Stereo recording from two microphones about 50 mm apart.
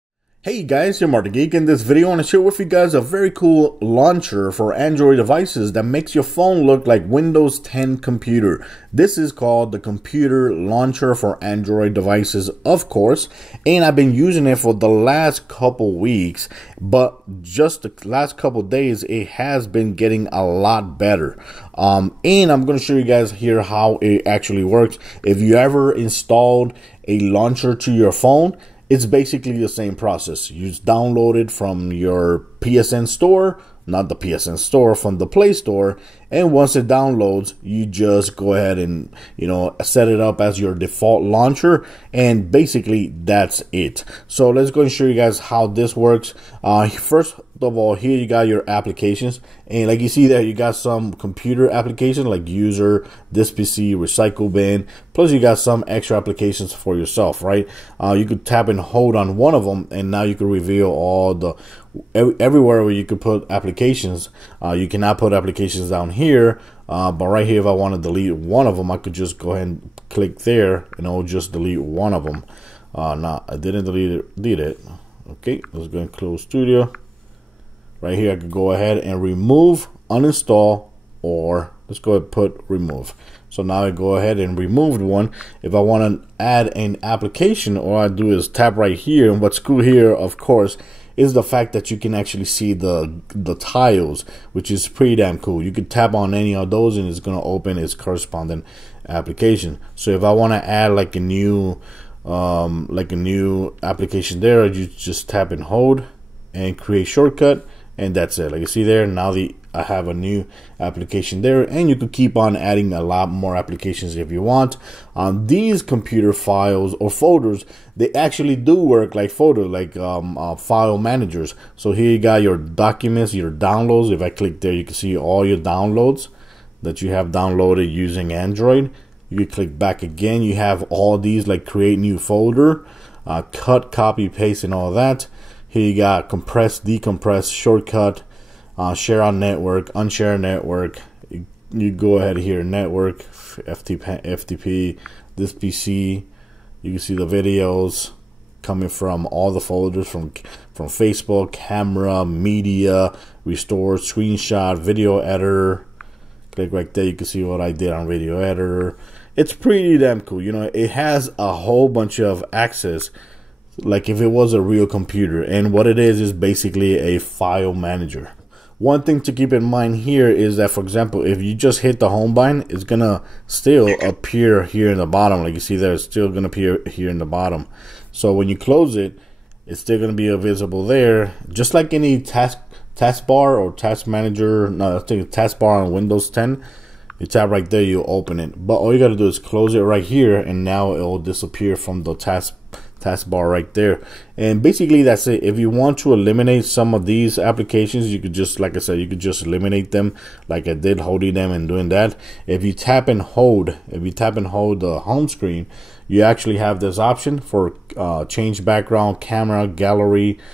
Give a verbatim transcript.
Hey guys, I'm Martin Geek. In this video I want to share with you guys a very cool launcher for Android devices that makes your phone look like Windows ten computer. This is called the Computer Launcher for Android devices, of course, and I've been using it for the last couple weeks, but just the last couple days it has been getting a lot better. Um, and I'm going to show you guys here how it actually works. If you ever installed a launcher to your phone, it's basically the same process. You just download it from your P S N store, not the P S N store, from the Play Store. And once it downloads, you just go ahead and, you know, set it up as your default launcher. And basically that's it. So let's go and show you guys how this works. Uh, first of all, here you got your applications. And like you see there, you got some computer applications like User, This P C, Recycle Bin. Plus you got some extra applications for yourself, right? Uh, you could tap and hold on one of them, and now you can reveal all the everywhere where you could put applications. Uh, you cannot put applications down here, uh, but right here, if I want to delete one of them, I could just go ahead and click there, and I'll just delete one of them. Uh, no, I didn't delete it. Delete it. Okay, let's go and close Studio. Right here, I could go ahead and remove, uninstall, or let's go ahead and put remove. So now I go ahead and removed one. If I want to add an application, all I do is tap right here. And what's cool here, of course, is the fact that you can actually see the the tiles, which is pretty damn cool. You could tap on any of those and it's going to open its corresponding application. So if I want to add like a new um, like a new application there, you just tap and hold and create shortcut, and that's it. Like you see there, now the I have a new application there, and you could keep on adding a lot more applications if you want. Um, these computer files or folders, they actually do work like photo, like um, uh, file managers. So here you got your documents, your downloads. If I click there, you can see all your downloads that you have downloaded using Android. You click back again, you have all these like create new folder, uh, cut, copy, paste, and all that. Here you got compress, decompress, shortcut, uh, share on network, unshare network. You, you go ahead here, network, F T P, this P C. You can see the videos coming from all the folders from from Facebook, camera, media, restore, screenshot, video editor. Click right there, you can see what I did on video editor. It's pretty damn cool. You know, it has a whole bunch of access, like if it was a real computer, and what it is is basically a file manager. One thing to keep in mind here is that, for example, if you just hit the home button, it's gonna still appear here in the bottom. Like you see there, it's still gonna appear here in the bottom. So when you close it, it's still gonna be visible there, just like any task taskbar or task manager. No, I think taskbar on Windows ten. You tap right there, you open it, but all you gotta do is close it right here, and now it will disappear from the task taskbar right there. And basically that's it. If you want to eliminate some of these applications, you could just, like I said, you could just eliminate them like I did, holding them and doing that. If you tap and hold, if you tap and hold the home screen, you actually have this option for uh, change background, camera, gallery,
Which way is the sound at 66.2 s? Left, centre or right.
Centre.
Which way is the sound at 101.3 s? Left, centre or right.
Centre.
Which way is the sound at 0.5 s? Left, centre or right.
Centre.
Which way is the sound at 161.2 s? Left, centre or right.
Centre.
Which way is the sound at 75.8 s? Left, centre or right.
Centre.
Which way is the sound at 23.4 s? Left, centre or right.
Centre.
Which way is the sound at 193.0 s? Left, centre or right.
Right.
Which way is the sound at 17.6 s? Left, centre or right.
Centre.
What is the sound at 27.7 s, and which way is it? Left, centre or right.
Speech, centre.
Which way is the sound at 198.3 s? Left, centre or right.
Centre.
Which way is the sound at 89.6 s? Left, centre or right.
Centre.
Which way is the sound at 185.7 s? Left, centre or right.
Right.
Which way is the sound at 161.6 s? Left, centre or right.
Right.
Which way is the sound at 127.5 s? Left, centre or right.
Right.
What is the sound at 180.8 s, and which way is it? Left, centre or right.
Speech, centre.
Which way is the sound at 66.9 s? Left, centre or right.
Centre.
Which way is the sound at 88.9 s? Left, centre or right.
Right.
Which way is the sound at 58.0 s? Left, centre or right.
Centre.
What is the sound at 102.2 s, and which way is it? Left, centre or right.
Speech, centre.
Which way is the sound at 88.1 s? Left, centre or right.
Centre.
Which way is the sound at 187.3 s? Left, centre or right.
Centre.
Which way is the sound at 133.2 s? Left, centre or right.
Centre.